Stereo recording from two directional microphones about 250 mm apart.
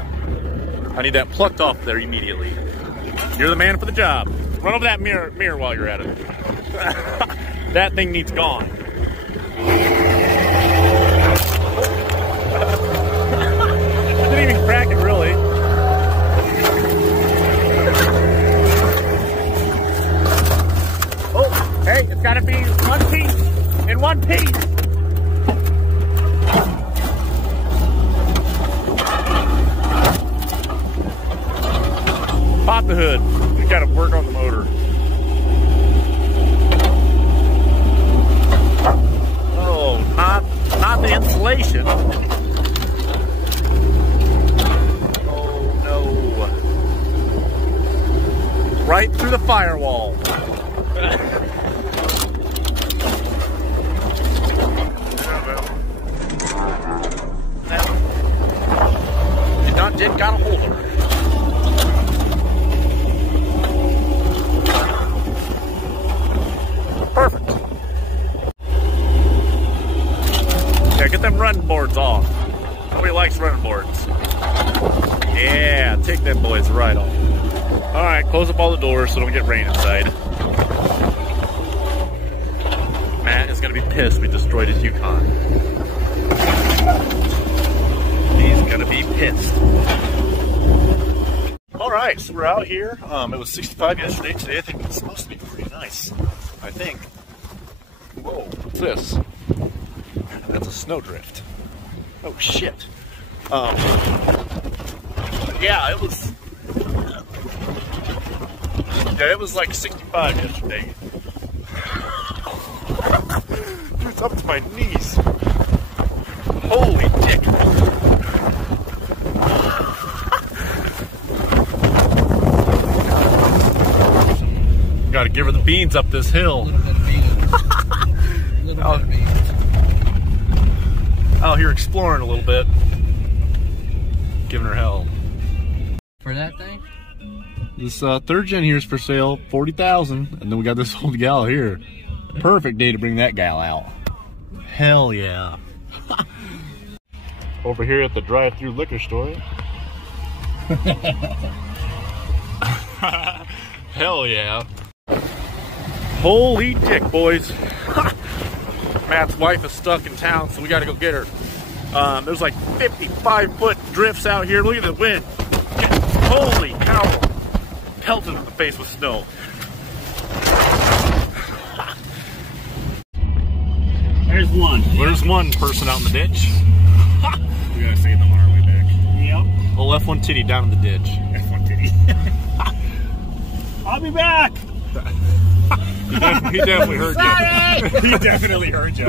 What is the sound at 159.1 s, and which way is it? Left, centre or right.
Speech, centre.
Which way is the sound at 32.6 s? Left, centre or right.
Centre.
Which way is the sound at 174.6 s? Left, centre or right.
Right.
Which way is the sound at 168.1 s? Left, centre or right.
Centre.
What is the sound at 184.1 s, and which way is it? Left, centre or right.
Speech, centre.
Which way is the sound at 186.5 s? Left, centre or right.
Centre.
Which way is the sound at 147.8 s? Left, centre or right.
Centre.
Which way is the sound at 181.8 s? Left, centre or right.
Right.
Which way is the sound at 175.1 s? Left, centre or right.
Centre.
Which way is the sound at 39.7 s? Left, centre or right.
Centre.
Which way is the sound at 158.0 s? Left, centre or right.
Centre.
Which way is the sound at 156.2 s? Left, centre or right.
Centre.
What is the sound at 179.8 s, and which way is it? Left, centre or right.
Speech, centre.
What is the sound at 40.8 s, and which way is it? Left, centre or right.
Speech, centre.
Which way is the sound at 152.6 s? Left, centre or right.
Right.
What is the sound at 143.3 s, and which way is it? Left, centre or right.
Speech, left.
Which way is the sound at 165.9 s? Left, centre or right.
Centre.